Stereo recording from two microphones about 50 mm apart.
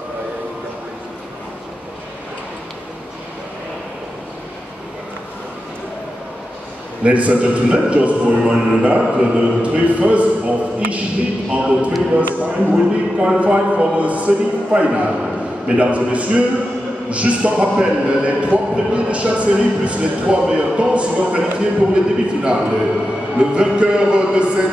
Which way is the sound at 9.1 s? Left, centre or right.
Right.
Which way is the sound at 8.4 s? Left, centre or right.
Centre.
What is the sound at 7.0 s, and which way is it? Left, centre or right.
A man's voice, right.